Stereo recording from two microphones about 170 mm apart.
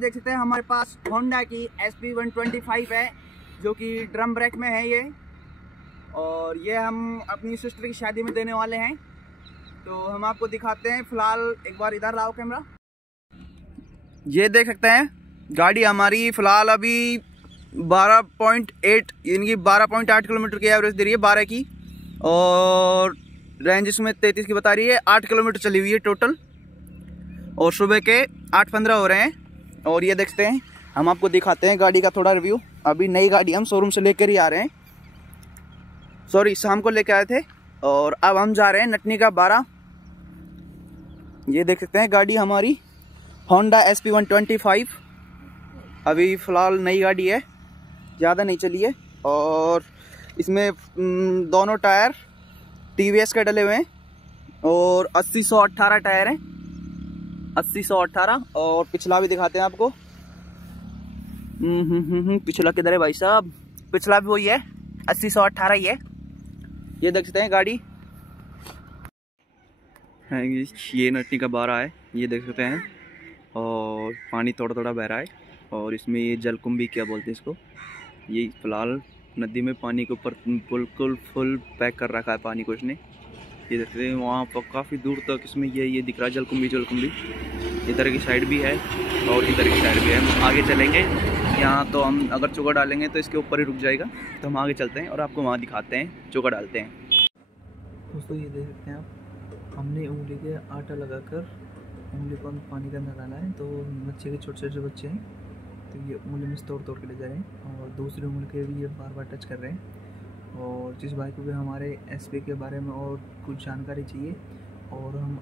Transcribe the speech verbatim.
देख सकते हैं हमारे पास होंडा की S P one twenty five है जो कि ड्रम ब्रेक में है ये, और ये हम अपनी सिस्टर की शादी में देने वाले हैं। तो हम आपको दिखाते हैं। फिलहाल एक बार इधर लाओ कैमरा। ये देख सकते हैं गाड़ी हमारी फिलहाल अभी बारह पॉइंट आठ यानी कि बारह पॉइंट आठ किलोमीटर की एवरेज दे रही है, बारह की, और रेंज इसमें तैंतीस की बता रही है। आठ किलोमीटर चली हुई है टोटल, और सुबह के आठ पंद्रह हो रहे हैं। और ये देखते हैं, हम आपको दिखाते हैं गाड़ी का थोड़ा रिव्यू। अभी नई गाड़ी हम शोरूम से लेकर ही आ रहे हैं, सॉरी शाम को लेकर आए थे, और अब हम जा रहे हैं नटनी का बारह। ये देख सकते हैं गाड़ी हमारी Honda S P one twenty five, अभी फ़िलहाल नई गाड़ी है, ज़्यादा नहीं चली है, और इसमें दोनों टायर टी वी एस के डले हुए हैं, और अस्सी सौ अट्ठारह टायर हैं, अस्सी सौ अट्ठारह। और पिछला भी दिखाते हैं आपको। पिछला किधर है भाई साहब? पिछला भी वही है, अस्सी सौ अट्ठारह ही है। ये देख सकते हैं गाड़ी, ये नटनी का बारह है, ये देख सकते हैं, और पानी थोड़ा थोड़ा बह रहा है, और इसमें ये जलकुंभी क्या बोलते हैं इसको, ये फिलहाल नदी में पानी के ऊपर बिल्कुल फुल पैक कर रखा है पानी को इसने। ये देखते हैं वहाँ पर काफ़ी दूर तक इसमें ये ये दिख रहा है जलकुंभी जलकुंभी। इधर की साइड भी है और इधर की साइड भी है। हम आगे चलेंगे, यहाँ तो हम अगर चोगा डालेंगे तो इसके ऊपर ही रुक जाएगा, तो हम आगे चलते हैं और आपको वहाँ दिखाते हैं, चोगा डालते हैं। दोस्तों ये देख सकते हैं आप, हमने उंगली के आटा लगाकर उंगली को हम पानी के अंदर डाला है। तो बच्चे के छोटे छोटे जो बच्चे हैं तो ये उंगली में तोड़ तोड़ के ले जा रहे हैं, और दूसरी उंगली के भी ये बार बार टच कर रहे हैं। और जिस भाई को भी हमारे एस पी के बारे में और कुछ जानकारी चाहिए और हम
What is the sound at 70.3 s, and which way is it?
Speech, 5° left (ahead or behind).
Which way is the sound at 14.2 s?
10° right (ahead or behind).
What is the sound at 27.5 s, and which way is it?
Speech, centre (ahead or behind).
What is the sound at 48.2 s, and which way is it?
Speech, 10° left (ahead or behind).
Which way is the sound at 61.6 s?
35° left (ahead or behind).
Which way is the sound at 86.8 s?
90° left.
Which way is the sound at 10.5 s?
20° left (ahead or behind).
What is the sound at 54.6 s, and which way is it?
Speech, 15° left (ahead or behind).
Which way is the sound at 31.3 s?
10° left (ahead or behind).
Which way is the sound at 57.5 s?
10° left (ahead or behind).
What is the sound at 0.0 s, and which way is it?
Speech, 10° left (ahead or behind).